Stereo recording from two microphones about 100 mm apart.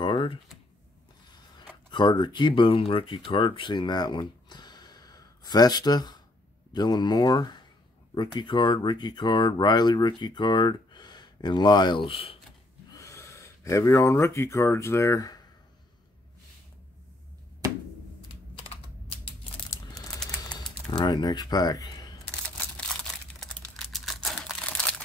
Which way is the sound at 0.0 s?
60° left (ahead or behind).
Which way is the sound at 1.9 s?
50° left (ahead or behind).